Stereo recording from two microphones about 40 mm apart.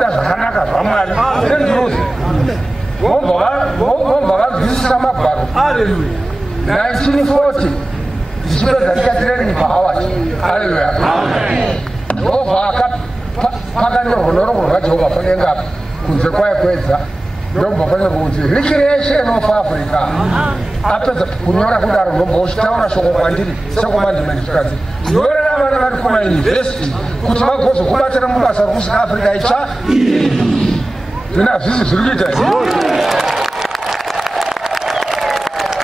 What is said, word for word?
tanaka vamwari nenduruzi vobva vanzwisisa magwaro. nineteen forty ndichipedza ndikatireni pahawachi. Haleluya. Jehovha akapakanyorwa rwajehovha panenga kunze kwaye kwedza ndobva panyorwa kuti recreation of Africa. Apedza kunyora kudaro ndobva uchitaura shoko kwandiri sekomandimendikazi nyorera vana vari kumayunivhesiti kuti vagozokubatira mubasa rokusika Africa itsva. Zvina zvisi zviri kuita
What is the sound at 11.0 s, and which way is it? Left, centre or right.
A man's voice, centre.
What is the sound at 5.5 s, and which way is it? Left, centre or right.
A man's voice, centre.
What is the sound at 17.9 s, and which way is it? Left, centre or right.
A man's voice, centre.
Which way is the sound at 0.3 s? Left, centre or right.
Centre.